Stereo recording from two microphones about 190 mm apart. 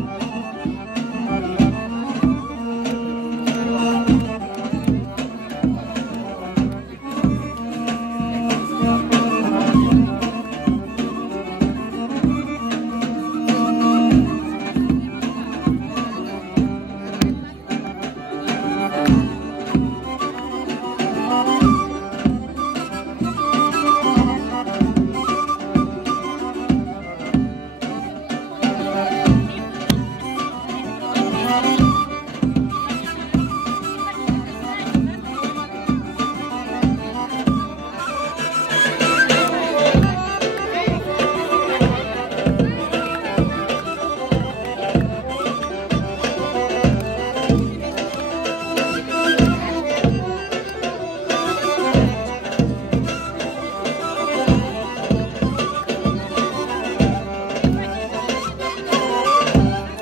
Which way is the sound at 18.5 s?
55° left (ahead or behind).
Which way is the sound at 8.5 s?
50° left (ahead or behind).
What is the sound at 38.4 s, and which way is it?
Music, 35° left (ahead or behind).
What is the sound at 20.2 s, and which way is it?
Music, 50° left (ahead or behind).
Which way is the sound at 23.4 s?
45° left (ahead or behind).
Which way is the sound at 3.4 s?
40° left (ahead or behind).